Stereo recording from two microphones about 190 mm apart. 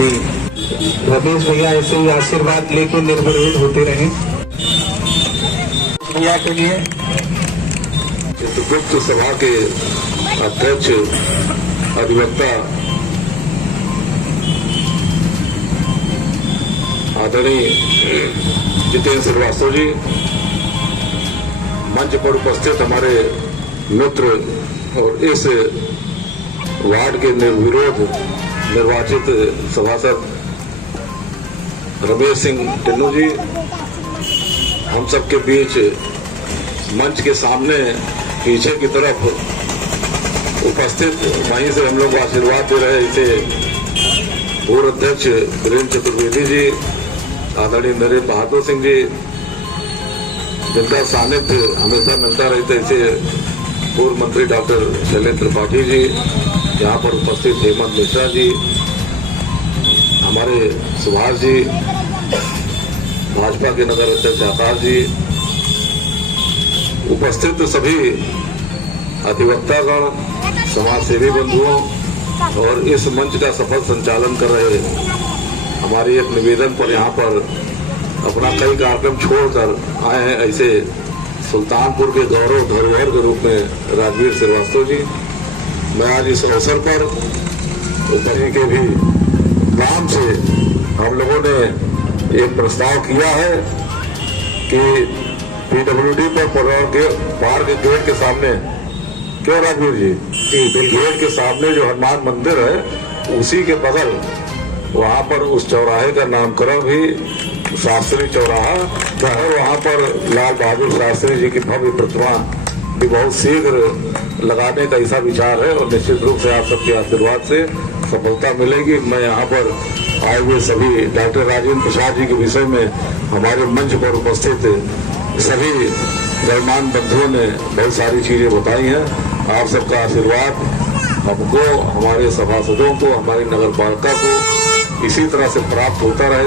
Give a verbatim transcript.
रमेश भैया ऐसे ही आशीर्वाद लेके निर्विरोध होते रहे भैया के लिए। गुप्त सभा के अध्यक्ष अधिवक्ता आदरणीय जितेंद्र श्रीवास्तव जी, मंच पर उपस्थित हमारे मित्र और इस वार्ड के निर्विरोध निर्वाचित सभासद रमेश सिंह टिन्नू जी, हम सबके बीच मंच के सामने पीछे की तरफ उपस्थित वहीं से हम लोग आशीर्वाद दे रहे इसे पूर्व अध्यक्ष वीरेंद्र चतुर्वेदी जी, आदरणीय नरेंद्र बहादुर सिंह जी, जिनका सानिध्य हमेशा मिलता रहता है, इसे पूर्व मंत्री डॉक्टर शैलेंद्र त्रिपाठी जी, यहाँ पर उपस्थित हेमंत मिश्रा जी, हमारे सुभाष जी, भाजपा के नगर अध्यक्ष आकाश जी, उपस्थित सभी अधिवक्तागण, समाज सेवी बंधुओं और इस मंच का सफल संचालन कर रहे हमारी एक निवेदन पर यहाँ पर अपना कई कार्यक्रम छोड़कर आए हैं ऐसे सुल्तानपुर के गौरव धरोहर के रूप में राजवीर श्रीवास्तव जी, मैं आज इस अवसर पर उतरने के भी नाम से हम लोगों ने एक प्रस्ताव किया है कि पीडब्ल्यूडी पर पार्क के गेट के सामने, क्यों राजवीर जी, गेट के सामने जो हनुमान मंदिर है उसी के बगल वहाँ पर उस चौराहे का नामकरण भी शास्त्री चौराहा, और वहाँ पर लाल बहादुर शास्त्री जी की भव्य प्रतिमा भी बहुत शीघ्र लगाने का ऐसा विचार है और निश्चित रूप से आप सबके आशीर्वाद से सफलता मिलेगी। मैं यहाँ पर आए हुए सभी डॉक्टर राजेंद्र प्रसाद जी के विषय में हमारे मंच पर उपस्थित सभी गणमान्य बंधुओं ने बहुत सारी चीजें बताई हैं। आप सबका आशीर्वाद हमको, हमारे सभासदों को, हमारी नगर पालिका को इसी तरह से प्राप्त होता रहे।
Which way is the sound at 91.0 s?
70° right (ahead or behind).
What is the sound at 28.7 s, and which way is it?
Speech, 60° right (ahead or behind).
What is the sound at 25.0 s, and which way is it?
Speech, 85° right.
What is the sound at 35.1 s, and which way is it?
Speech, 70° right (ahead or behind).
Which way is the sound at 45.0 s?
65° right (ahead or behind).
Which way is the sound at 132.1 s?
75° right (ahead or behind).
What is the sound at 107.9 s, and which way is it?
Speech, 55° right (ahead or behind).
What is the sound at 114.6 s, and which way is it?
Speech, 75° right (ahead or behind).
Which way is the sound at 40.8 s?
65° right (ahead or behind).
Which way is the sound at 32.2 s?
65° right (ahead or behind).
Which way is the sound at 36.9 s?
70° right (ahead or behind).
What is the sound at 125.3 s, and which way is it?
Speech, 80° right.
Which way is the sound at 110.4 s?
60° right (ahead or behind).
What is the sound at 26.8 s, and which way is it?
Speech, 80° right.